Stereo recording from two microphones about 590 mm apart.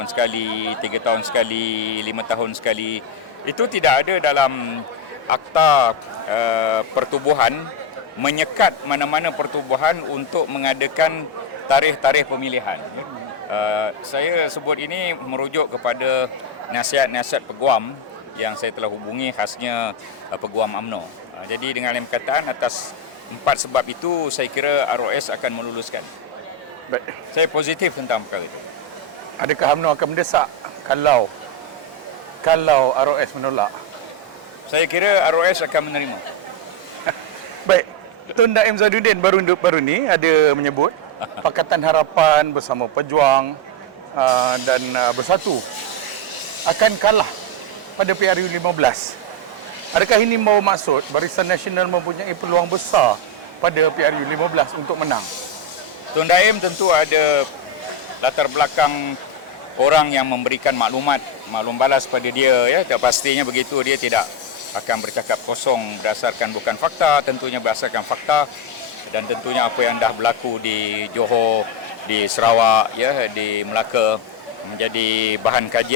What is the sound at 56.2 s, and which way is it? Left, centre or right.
A man's voice, left.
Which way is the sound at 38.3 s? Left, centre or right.
Right.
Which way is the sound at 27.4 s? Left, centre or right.
Left.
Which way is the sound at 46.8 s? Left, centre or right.
Right.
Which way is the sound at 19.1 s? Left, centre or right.
Left.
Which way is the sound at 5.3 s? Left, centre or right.
Left.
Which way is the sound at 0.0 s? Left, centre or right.
Left.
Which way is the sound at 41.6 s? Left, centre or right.
Right.